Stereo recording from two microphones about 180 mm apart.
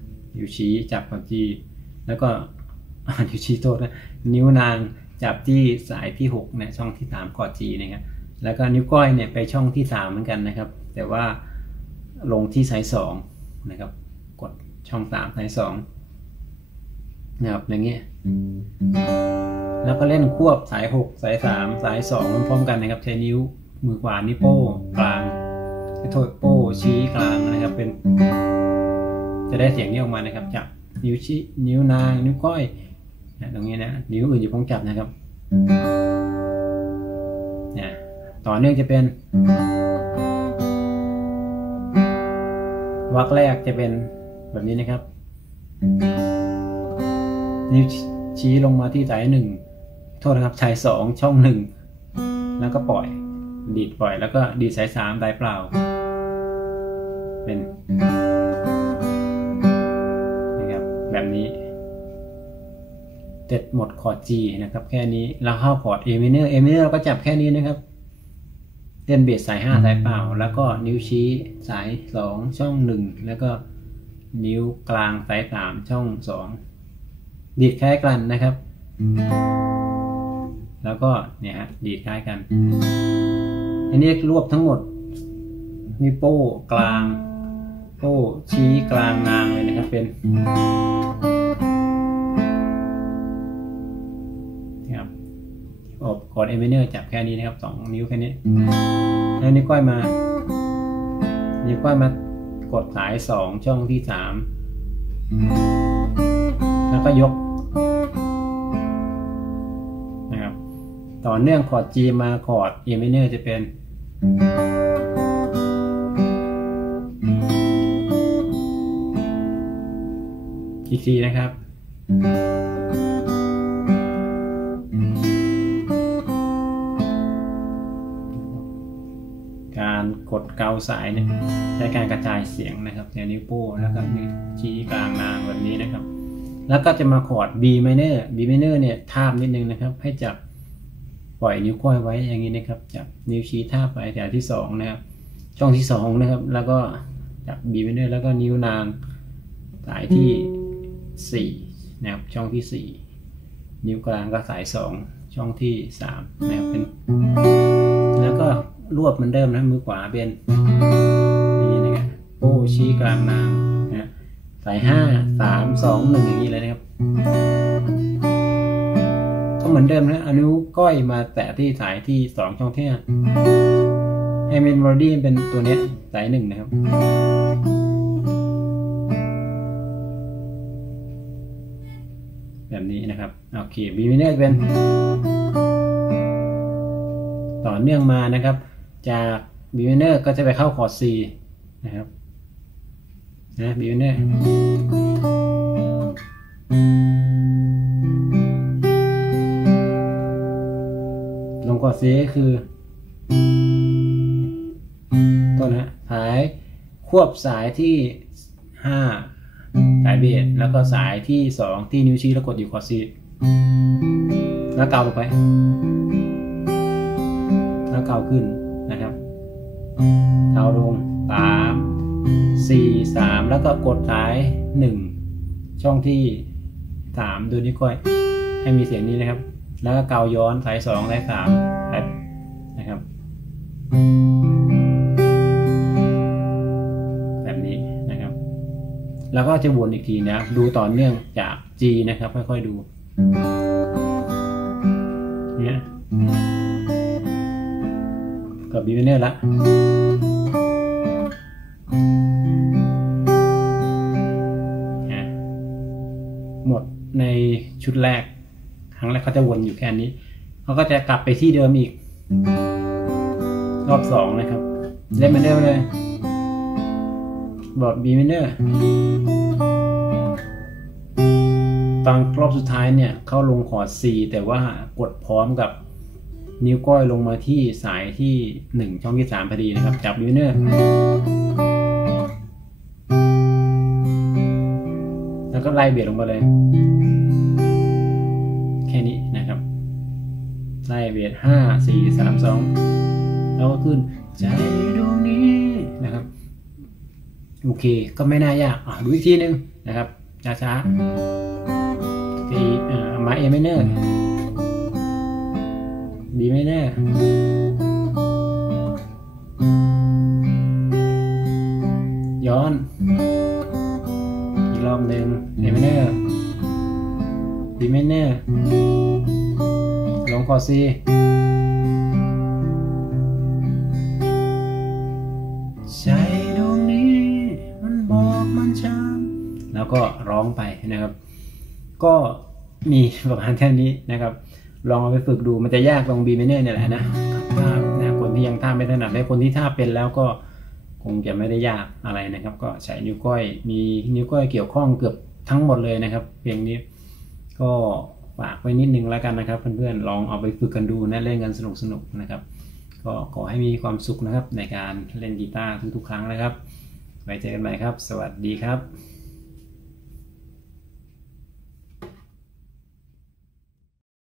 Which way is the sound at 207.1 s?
5° right (ahead or behind).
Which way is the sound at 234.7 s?
10° left (ahead or behind).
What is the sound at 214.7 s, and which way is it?
Music, centre (ahead or behind).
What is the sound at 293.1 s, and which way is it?
Guitar, 15° left (ahead or behind).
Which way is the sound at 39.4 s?
15° left (ahead or behind).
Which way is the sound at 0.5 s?
Centre (ahead or behind).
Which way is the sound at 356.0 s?
5° right (ahead or behind).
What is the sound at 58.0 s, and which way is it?
Guitar, 15° left (ahead or behind).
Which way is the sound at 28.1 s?
15° left (ahead or behind).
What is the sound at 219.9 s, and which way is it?
Music, 5° left (ahead or behind).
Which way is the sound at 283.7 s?
15° left (ahead or behind).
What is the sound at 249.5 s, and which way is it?
Guitar, 15° left (ahead or behind).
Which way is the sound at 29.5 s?
Centre (ahead or behind).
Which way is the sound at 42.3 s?
10° left (ahead or behind).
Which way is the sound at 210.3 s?
Centre (ahead or behind).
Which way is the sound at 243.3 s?
15° left (ahead or behind).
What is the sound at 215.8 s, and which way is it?
Guitar, 10° left (ahead or behind).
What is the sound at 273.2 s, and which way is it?
Speech, 5° right (ahead or behind).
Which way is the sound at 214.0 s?
10° left (ahead or behind).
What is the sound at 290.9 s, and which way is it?
Speech, 5° right (ahead or behind).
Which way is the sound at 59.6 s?
10° left (ahead or behind).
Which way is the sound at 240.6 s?
5° right (ahead or behind).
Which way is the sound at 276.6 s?
5° right (ahead or behind).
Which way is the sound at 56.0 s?
10° left (ahead or behind).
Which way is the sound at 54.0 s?
Centre (ahead or behind).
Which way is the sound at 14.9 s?
Centre (ahead or behind).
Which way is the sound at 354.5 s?
Centre (ahead or behind).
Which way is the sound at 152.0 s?
5° right (ahead or behind).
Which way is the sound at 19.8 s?
Centre (ahead or behind).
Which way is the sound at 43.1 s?
Centre (ahead or behind).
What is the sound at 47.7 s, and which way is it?
Speech, centre (ahead or behind).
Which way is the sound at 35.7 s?
15° left (ahead or behind).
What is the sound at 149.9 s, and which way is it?
Speech, 5° right (ahead or behind).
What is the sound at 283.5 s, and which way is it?
Music, centre (ahead or behind).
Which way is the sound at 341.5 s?
Centre (ahead or behind).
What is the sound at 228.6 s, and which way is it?
Speech, 5° right (ahead or behind).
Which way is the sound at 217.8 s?
Centre (ahead or behind).